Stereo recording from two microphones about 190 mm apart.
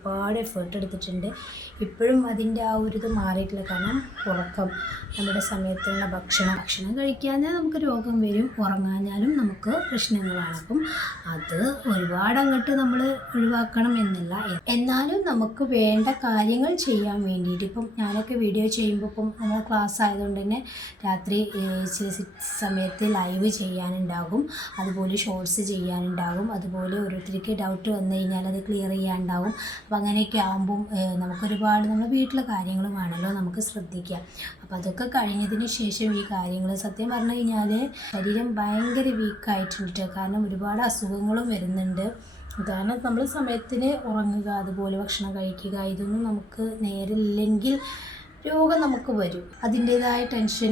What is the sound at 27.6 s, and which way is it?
A woman's voice, 20° right (ahead or behind).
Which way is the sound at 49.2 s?
20° right (ahead or behind).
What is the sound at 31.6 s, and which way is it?
A woman's voice, 15° right (ahead or behind).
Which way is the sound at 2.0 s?
20° right (ahead or behind).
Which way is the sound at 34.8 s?
15° right (ahead or behind).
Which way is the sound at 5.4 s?
20° right (ahead or behind).